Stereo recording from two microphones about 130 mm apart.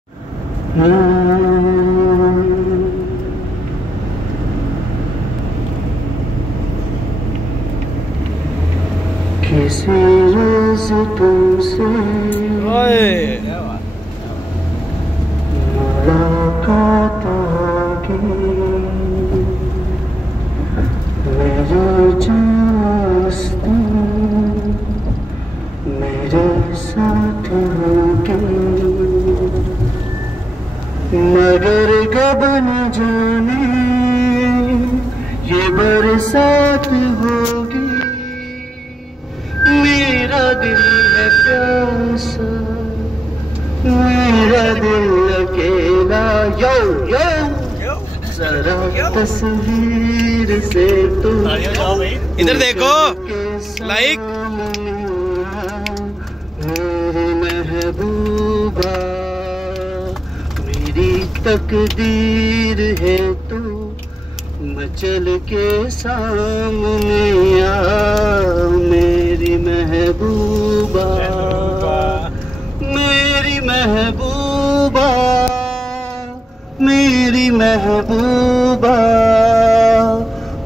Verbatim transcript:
किसी रोज तुमसे मुलाकात होगी मेरे मस्ती मेरे साथ होगी मगर कब न जाने ये बरसात होगी मेरा दिल है प्यासा मेरा दिल अकेला यो यो जरा तस्वीर से तू इधर देखो लाइक मेरी महबूबा मेरी तकदीर है तू मचल के सामने आ मेरी महबूबा मेरी महबूबा मेरी महबूबा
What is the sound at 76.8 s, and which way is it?
Music, centre (ahead or behind).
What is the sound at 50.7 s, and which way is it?
Speech, centre (ahead or behind).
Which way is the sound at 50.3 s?
5° right (ahead or behind).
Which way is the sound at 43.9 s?
Centre (ahead or behind).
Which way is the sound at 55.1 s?
Centre (ahead or behind).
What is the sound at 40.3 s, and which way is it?
Music, centre (ahead or behind).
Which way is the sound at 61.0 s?
Centre (ahead or behind).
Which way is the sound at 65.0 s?
Centre (ahead or behind).